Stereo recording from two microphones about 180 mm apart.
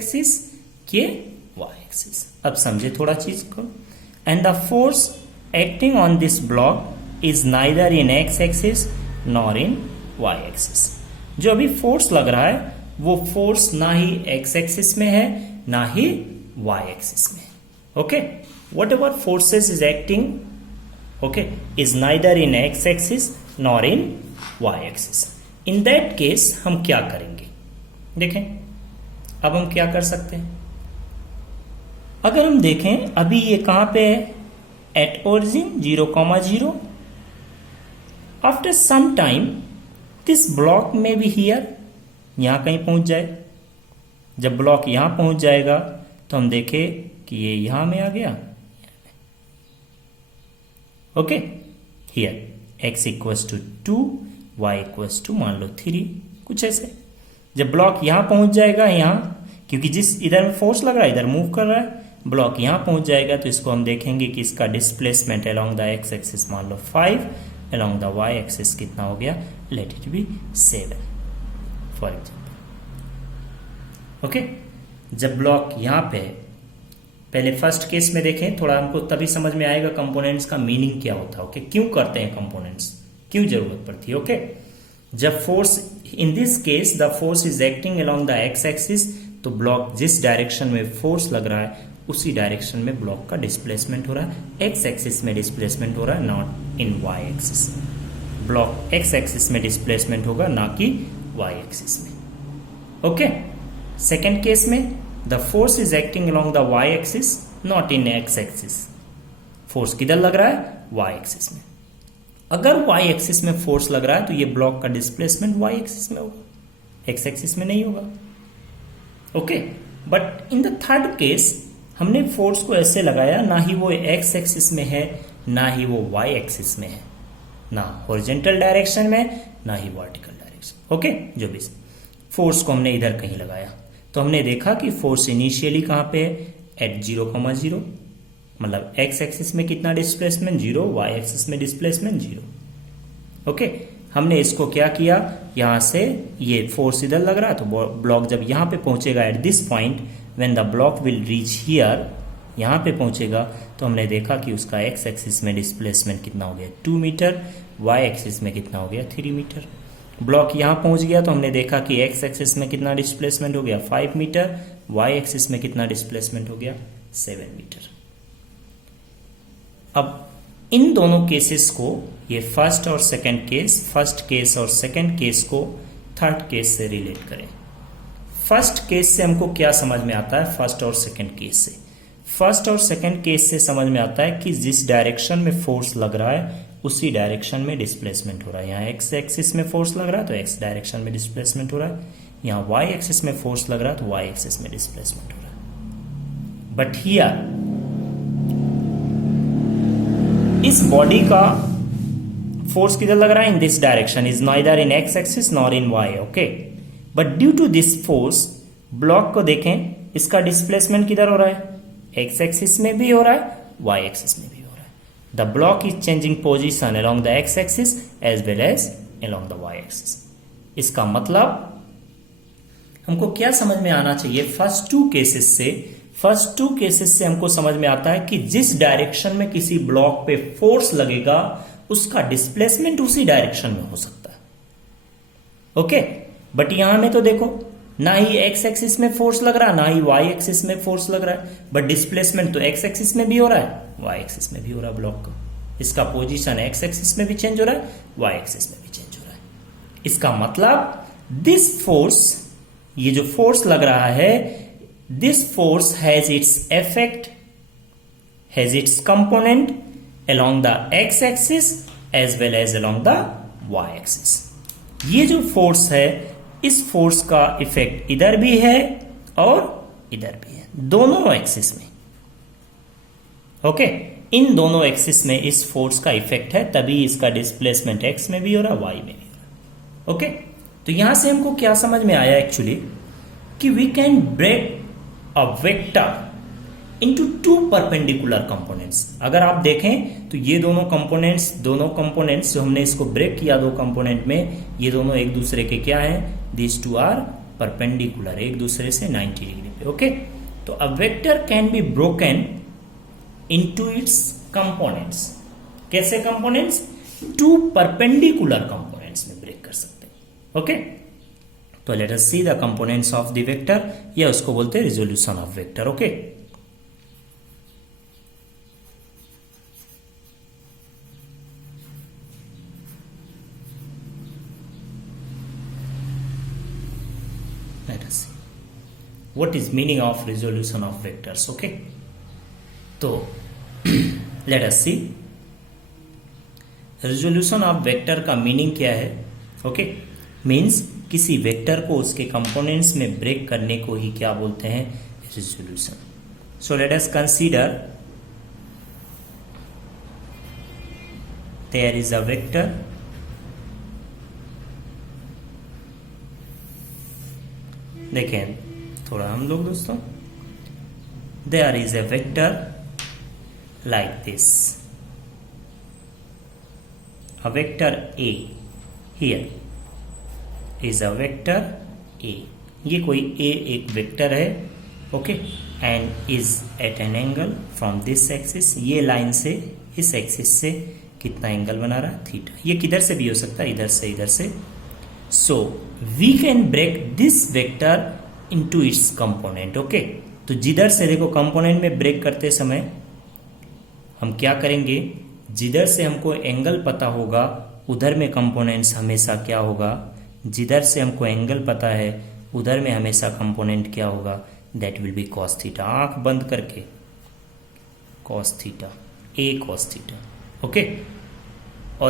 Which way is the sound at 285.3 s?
55° right (ahead or behind).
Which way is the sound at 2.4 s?
55° right (ahead or behind).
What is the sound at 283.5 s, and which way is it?
Speech, 65° right (ahead or behind).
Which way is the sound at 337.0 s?
60° right (ahead or behind).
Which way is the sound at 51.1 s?
40° right (ahead or behind).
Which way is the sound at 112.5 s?
50° right (ahead or behind).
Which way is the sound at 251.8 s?
55° right (ahead or behind).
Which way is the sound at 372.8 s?
55° right (ahead or behind).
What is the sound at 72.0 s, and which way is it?
Speech, 50° right (ahead or behind).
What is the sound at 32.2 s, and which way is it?
Speech, 40° right (ahead or behind).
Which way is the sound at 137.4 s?
55° right (ahead or behind).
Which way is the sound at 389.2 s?
50° right (ahead or behind).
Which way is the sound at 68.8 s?
50° right (ahead or behind).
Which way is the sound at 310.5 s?
55° right (ahead or behind).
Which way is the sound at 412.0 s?
60° right (ahead or behind).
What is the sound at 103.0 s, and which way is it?
Speech, 55° right (ahead or behind).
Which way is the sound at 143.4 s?
55° right (ahead or behind).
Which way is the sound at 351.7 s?
60° right (ahead or behind).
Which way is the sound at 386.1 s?
55° right (ahead or behind).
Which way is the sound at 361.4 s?
60° right (ahead or behind).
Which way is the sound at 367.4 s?
60° right (ahead or behind).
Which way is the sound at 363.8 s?
50° right (ahead or behind).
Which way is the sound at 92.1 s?
60° right (ahead or behind).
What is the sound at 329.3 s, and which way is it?
Speech, 55° right (ahead or behind).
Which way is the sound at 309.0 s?
50° right (ahead or behind).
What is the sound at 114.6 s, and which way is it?
A man's voice, 55° right (ahead or behind).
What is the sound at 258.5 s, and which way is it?
Speech, 50° right (ahead or behind).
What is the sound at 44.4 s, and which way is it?
Speech, 45° right (ahead or behind).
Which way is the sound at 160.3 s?
55° right (ahead or behind).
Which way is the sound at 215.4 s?
45° right (ahead or behind).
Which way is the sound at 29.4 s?
50° right (ahead or behind).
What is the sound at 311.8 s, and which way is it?
Speech, 65° right (ahead or behind).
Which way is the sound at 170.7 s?
55° right (ahead or behind).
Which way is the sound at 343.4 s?
50° right (ahead or behind).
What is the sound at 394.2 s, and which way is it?
A man's voice, 50° right (ahead or behind).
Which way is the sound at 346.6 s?
60° right (ahead or behind).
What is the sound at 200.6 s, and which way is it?
Speech, 35° right (ahead or behind).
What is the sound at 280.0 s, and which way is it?
Speech, 55° right (ahead or behind).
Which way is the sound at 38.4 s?
45° right (ahead or behind).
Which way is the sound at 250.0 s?
55° right (ahead or behind).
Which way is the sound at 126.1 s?
65° right (ahead or behind).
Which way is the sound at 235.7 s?
50° right (ahead or behind).